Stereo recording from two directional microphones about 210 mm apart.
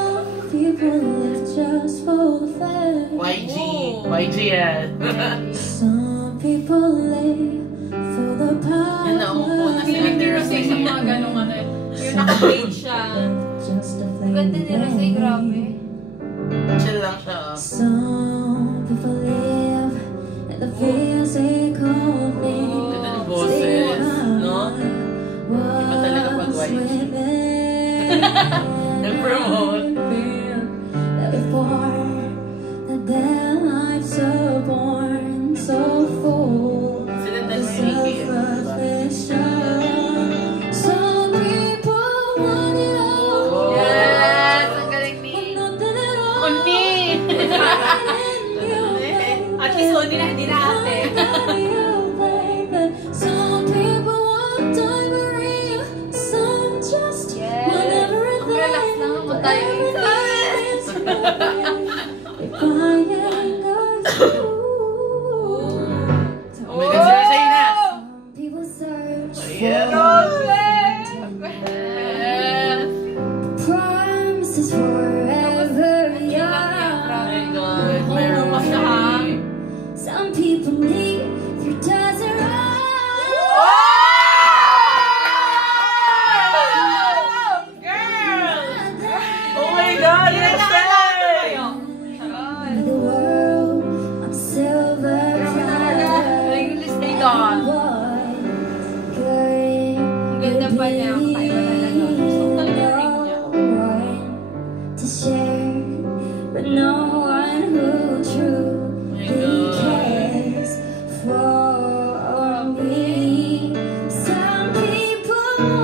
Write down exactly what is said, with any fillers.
Y G, Y G yan. Yung naupo na si Ate Rosé sa mga ganong ano. Yung naka-page siya. Ganda ni Rosé, grabe. Chill lang siya. Ganda ng boses, no? Iba talaga pag Y G. Nag-promote. Sila nag-singing. Yes! Ang galing ni Oni! At least Oni na hindi na ate. Oh my God, Sir Zayna! Yeah! Promises forever young. Oh my God, mayroon pa siya ha? Some people need three dozen Girl! Oh my God, yes! Ang ganda pa niya. Kaya wala na nun. So, talaga ring niya. To share, but no one who truly cares for me. Some people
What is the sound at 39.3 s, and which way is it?
Music, 50° right (ahead or behind).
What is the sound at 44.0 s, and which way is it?
Singing, centre (ahead or behind).